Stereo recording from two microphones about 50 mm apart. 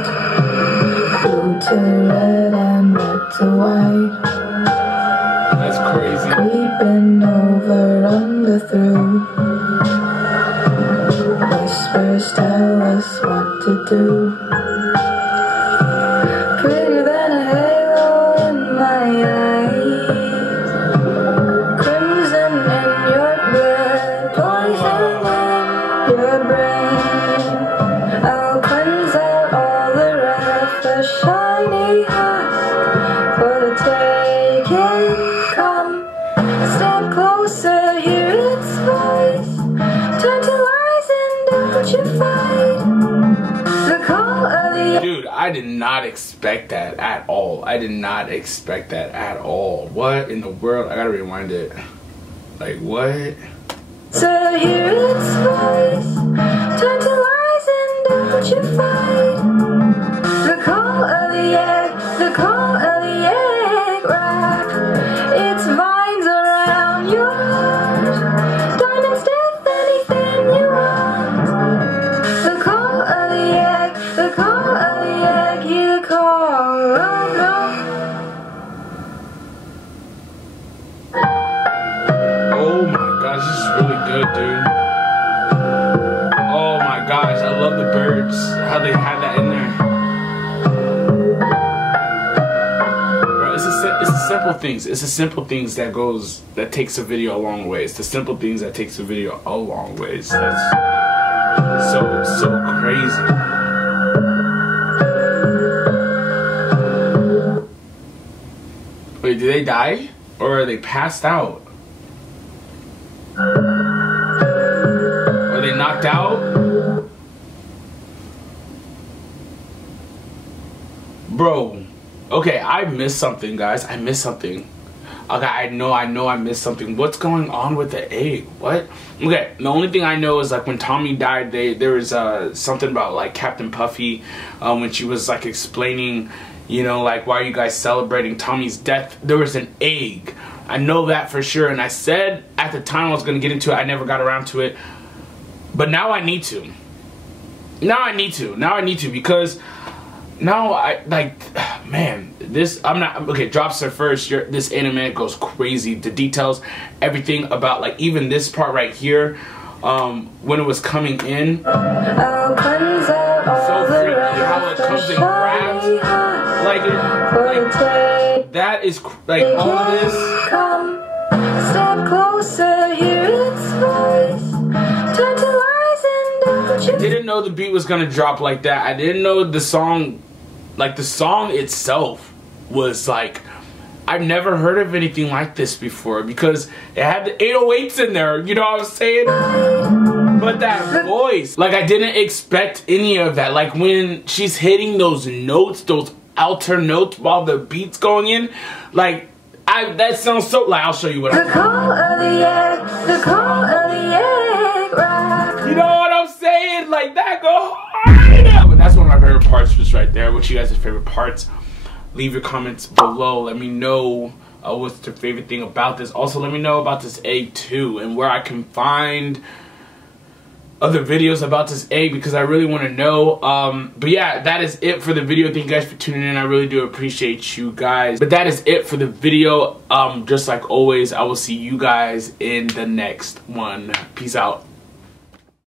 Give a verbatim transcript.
Blue to red and red to white. That's crazy. Creeping over, under, through. Whispers tell us what to do. Prettier than a halo in my eyes. Crimson in your blood, poison in your brain. I'll cleanse out all the wrath, the shiny husk for the taking. Come, step closer, hear its voice. Turn to eyes and don't you fight. The call of the... Dude, I did not expect that at all. I did not expect that at all. What in the world? I gotta rewind it. Like, what? So hear its voice. Turn to lies and don't you fight. The call of the egg, the call of the egg. Wrap its vines around your heart. Diamonds, death, anything you want. The call of the egg, the call of the egg. Hear the call, oh no. Oh my gosh, this is really good, dude. Oh my gosh, I love the birds, how they had that in there. Bro, it's, a, it's the simple things. It's the simple things that goes, that takes a video a long way. It's the simple things that takes a video a long ways. That's so, so crazy. Wait, did they die? Or are they passed out? Are they knocked out? Bro, okay, I missed something, guys. I missed something. Okay, I know, I know I missed something. What's going on with the egg? What? Okay, the only thing I know is like when Tommy died, they there was uh, something about like Captain Puffy um, when she was like explaining, you know, like why are you guys celebrating Tommy's death? There was an egg. I know that for sure, and I said at the time I was going to get into it. I never got around to it, but now I need to. Now I need to. Now I need to because now I like, man, this I'm not okay. Drops are first. Your this anime goes crazy. The details, everything about like even this part right here, um, when it was coming in, so freaky how it comes and grabs like it, like that is like all of this. Come, step closer, hear its voice. Turn to lies and don't you. I didn't know the beat was gonna drop like that. I didn't know the song, like the song itself was like, I've never heard of anything like this before because it had the eight oh eights in there, you know what I'm saying? But that voice, like I didn't expect any of that. Like when she's hitting those notes, those alter notes while the beat's going in, like I that sounds so like I'll show you what I'm the call of the egg, the call of the egg, right? You know what I'm saying? Like that go hard. But that's one of my favorite parts just right there. What's you guys' favorite parts? Leave your comments below. Let me know uh, what's your favorite thing about this. Also let me know about this egg too and where I can find other videos about this egg because I really want to know. Um, but yeah, that is it for the video. Thank you guys for tuning in. I really do appreciate you guys. But that is it for the video. Um, just like always, I will see you guys in the next one. Peace out.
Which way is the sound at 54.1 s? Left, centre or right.
Left.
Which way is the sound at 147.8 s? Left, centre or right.
Centre.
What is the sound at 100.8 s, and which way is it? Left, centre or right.
Music, left.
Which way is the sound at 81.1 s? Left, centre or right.
Left.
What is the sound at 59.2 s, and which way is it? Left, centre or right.
Music, left.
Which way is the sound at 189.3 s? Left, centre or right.
Left.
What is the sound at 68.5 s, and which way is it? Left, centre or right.
Music, left.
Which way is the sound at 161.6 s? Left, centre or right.
Left.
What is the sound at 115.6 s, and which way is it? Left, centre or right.
Music, centre.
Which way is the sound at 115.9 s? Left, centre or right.
Left.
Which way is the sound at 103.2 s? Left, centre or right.
Left.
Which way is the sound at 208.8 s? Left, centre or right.
Centre.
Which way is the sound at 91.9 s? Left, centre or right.
Left.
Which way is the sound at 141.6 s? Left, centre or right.
Centre.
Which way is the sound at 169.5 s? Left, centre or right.
Left.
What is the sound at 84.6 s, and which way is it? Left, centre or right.
Music, left.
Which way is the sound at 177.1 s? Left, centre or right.
Centre.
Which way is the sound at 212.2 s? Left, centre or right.
Centre.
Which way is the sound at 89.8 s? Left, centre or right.
Left.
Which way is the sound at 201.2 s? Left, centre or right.
Left.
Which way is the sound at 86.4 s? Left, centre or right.
Centre.